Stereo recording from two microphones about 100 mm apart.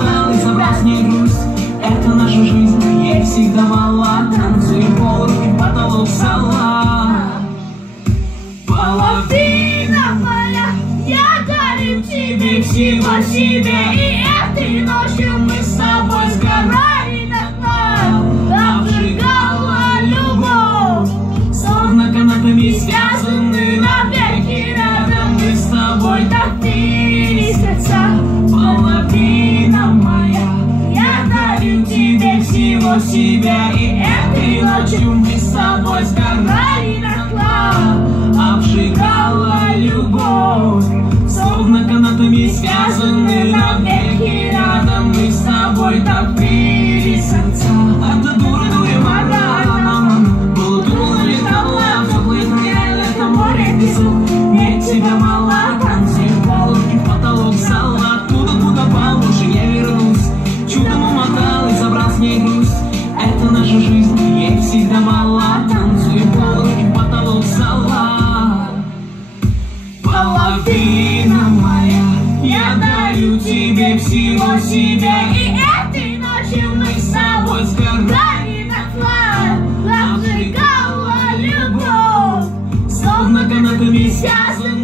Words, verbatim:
Безобраз не грусть, это наша жизнь, ей всегда мало. Танцуем полруки, потолок салат. Половина моя, я дарю тебе всего себе. И этой ночью мы с собой сгорали дотла. Обжигала любовь, словно канатами связаны навеки. Рядом мы с тобой так пересекся. Половина моя, я дарю тебе всего себя. И этой ночью мы с собой сгорали дотла. Обжигала любовь, словно канатами связаны навеки. Рядом мы с тобой так пересекся. Это дура, дура, морально. Было думала, летала, в теплое края, это море песок. Нет тебя мало, танцуем полруки, потолок салат. Куда-куда получше я вернусь. Чудом умоталась, забрал с ней грусть. Это наша жизнь, ей всегда мало. Танцуем полруки, потолок салат. Половина моя, я дарю тебе всего себя. И этой ночью мы с тобой сгорали дотла. Обжигала любовь, словно канатами связаны.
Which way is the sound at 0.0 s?
15° left (ahead or behind).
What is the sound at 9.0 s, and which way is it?
Music, 20° left (ahead or behind).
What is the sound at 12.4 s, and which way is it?
Music, 15° left (ahead or behind).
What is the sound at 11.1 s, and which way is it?
Music, 25° left (ahead or behind).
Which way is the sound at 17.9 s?
15° left (ahead or behind).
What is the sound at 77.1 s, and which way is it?
Music, 15° left (ahead or behind).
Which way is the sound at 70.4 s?
15° left (ahead or behind).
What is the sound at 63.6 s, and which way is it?
Music, 15° left (ahead or behind).